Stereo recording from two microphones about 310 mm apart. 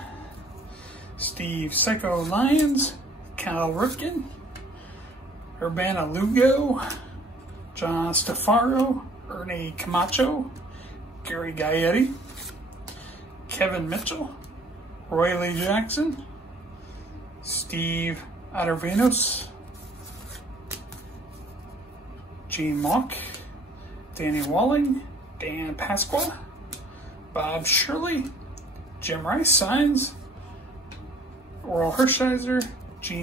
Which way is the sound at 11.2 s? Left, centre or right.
Centre.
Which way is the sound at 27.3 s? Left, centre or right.
Centre.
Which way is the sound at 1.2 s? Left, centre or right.
Centre.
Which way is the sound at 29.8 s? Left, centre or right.
Left.